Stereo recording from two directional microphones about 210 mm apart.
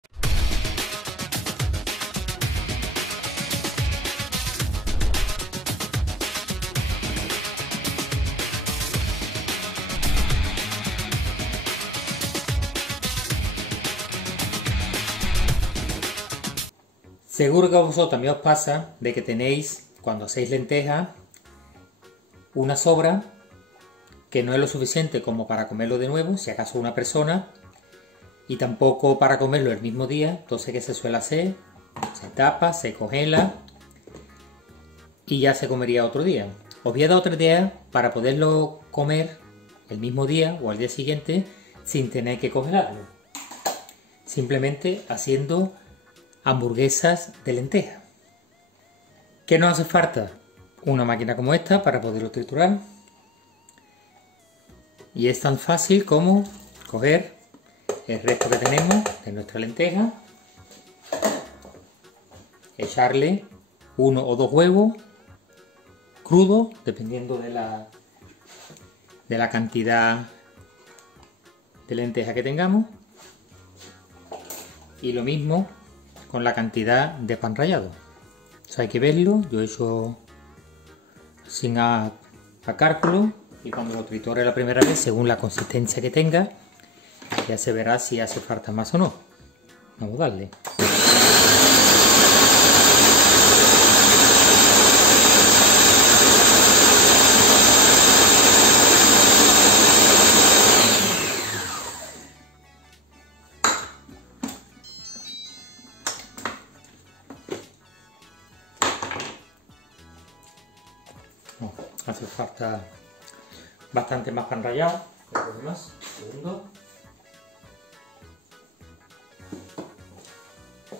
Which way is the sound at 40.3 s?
55° left (ahead or behind).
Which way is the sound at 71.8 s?
55° left (ahead or behind).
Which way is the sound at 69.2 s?
55° left (ahead or behind).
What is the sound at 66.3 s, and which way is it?
Speech, 45° left (ahead or behind).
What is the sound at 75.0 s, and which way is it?
Speech, 55° left (ahead or behind).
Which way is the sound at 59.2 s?
60° left (ahead or behind).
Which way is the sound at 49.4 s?
55° left (ahead or behind).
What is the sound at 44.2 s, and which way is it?
Speech, 50° left (ahead or behind).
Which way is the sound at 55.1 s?
55° left (ahead or behind).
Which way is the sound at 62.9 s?
50° left (ahead or behind).